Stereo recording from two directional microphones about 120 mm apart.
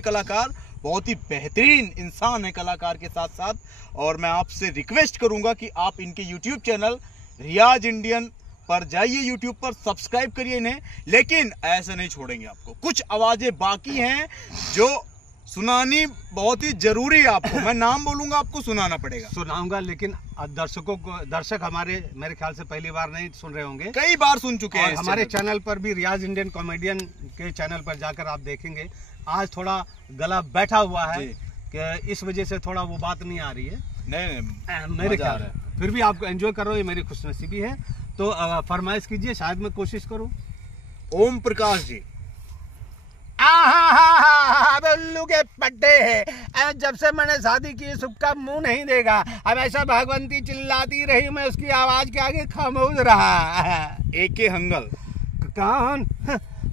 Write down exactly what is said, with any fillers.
कलाकार बहुत ही बेहतरीन इंसान है कलाकार के साथ साथ, और मैं आपसे रिक्वेस्ट करूंगा कि आप इनके यूट्यूब चैनल रियाज इंडियन पर जाइए, यूट्यूब पर सब्सक्राइब करिए इन्हें। लेकिन ऐसे नहीं छोड़ेंगे आपको, कुछ आवाजें बाकी हैं जो सुनानी बहुत ही जरूरी है आपको। मैं नाम बोलूंगा, आपको सुनाना पड़ेगा। सुनाऊंगा, लेकिन दर्शकों को, दर्शक हमारे मेरे ख्याल से पहली बार नहीं सुन रहे होंगे, कई बार सुन चुके हैं। हमारे चैनल पर भी, रियाज इंडियन कॉमेडियन के चैनल पर जाकर आप देखेंगे, आज थोड़ा गला बैठा हुआ है कि इस वजह से थोड़ा वो बात नहीं आ रही है। नहीं, नहीं मेरे ख्याल है, फिर भी आपको एंजॉय कर रहा हूँ, ये मेरी खुशनसीबी है। तो फरमाइश कीजिए, शायद मैं कोशिश करूँ। ओम प्रकाश जी। उल्लू के पट्टे है, जब से मैंने शादी की सबका मुंह नहीं देगा। हमेशा भगवंती चिल्लाती रही, मैं उसकी आवाज के आगे खामोश रहा। एके हंगल। कौन?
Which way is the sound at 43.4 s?
5° left (ahead or behind).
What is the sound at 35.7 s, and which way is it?
Speech, centre (ahead or behind).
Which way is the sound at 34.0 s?
20° left (ahead or behind).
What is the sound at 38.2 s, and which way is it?
Speech, 5° left (ahead or behind).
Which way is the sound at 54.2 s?
10° left (ahead or behind).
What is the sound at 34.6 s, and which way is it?
A man's voice, centre (ahead or behind).